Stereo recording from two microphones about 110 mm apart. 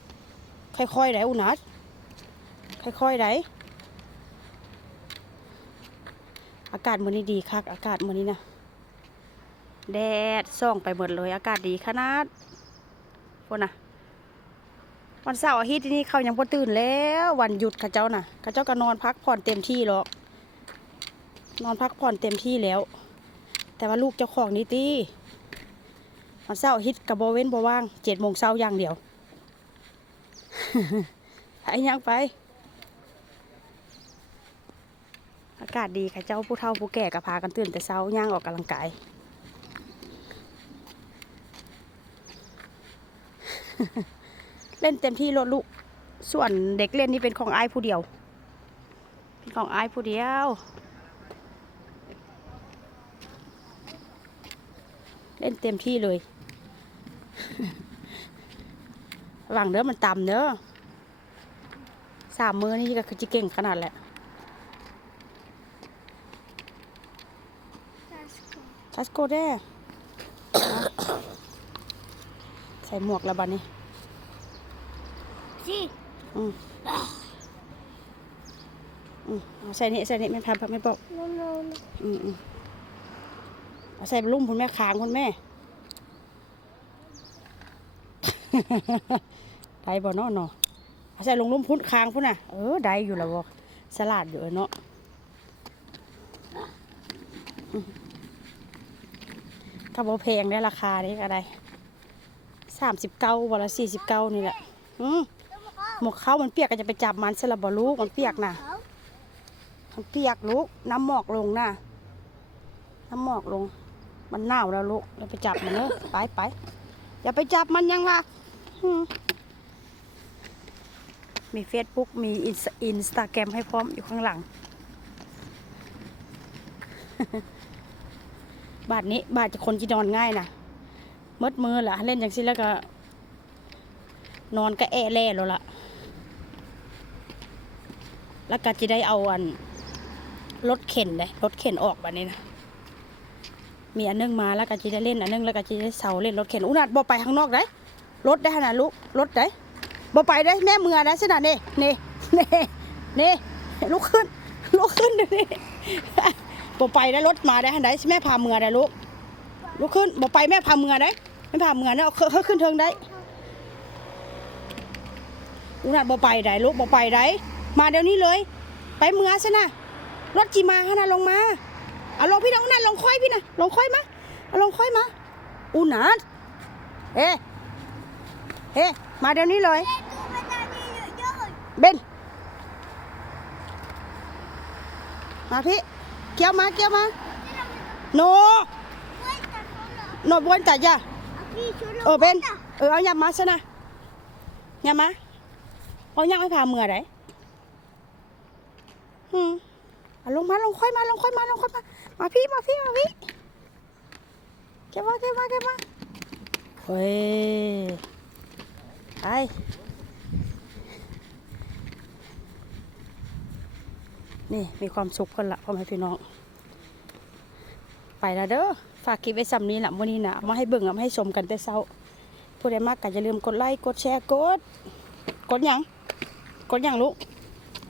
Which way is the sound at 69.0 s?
55° left (ahead or behind).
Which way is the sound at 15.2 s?
5° right (ahead or behind).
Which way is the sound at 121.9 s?
25° left (ahead or behind).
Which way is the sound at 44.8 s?
40° left (ahead or behind).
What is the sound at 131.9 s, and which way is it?
Speech, 35° left (ahead or behind).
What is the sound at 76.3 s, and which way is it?
Speech, 35° left (ahead or behind).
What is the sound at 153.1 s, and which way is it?
Vehicle, 35° left (ahead or behind).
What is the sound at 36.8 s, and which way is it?
Speech, 25° left (ahead or behind).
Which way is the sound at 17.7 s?
35° left (ahead or behind).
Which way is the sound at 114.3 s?
25° left (ahead or behind).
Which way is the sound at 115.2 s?
50° left (ahead or behind).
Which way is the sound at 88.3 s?
55° left (ahead or behind).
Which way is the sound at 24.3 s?
45° left (ahead or behind).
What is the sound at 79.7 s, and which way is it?
A woman's voice, 90° left.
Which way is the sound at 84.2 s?
70° left (ahead or behind).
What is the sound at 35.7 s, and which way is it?
Speech, centre (ahead or behind).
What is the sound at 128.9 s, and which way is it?
Speech, 50° left (ahead or behind).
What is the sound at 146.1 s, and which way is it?
A woman's voice, 60° left (ahead or behind).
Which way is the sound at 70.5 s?
35° right (ahead or behind).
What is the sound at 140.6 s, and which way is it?
Speech, 45° left (ahead or behind).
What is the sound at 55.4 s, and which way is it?
Speech, 40° left (ahead or behind).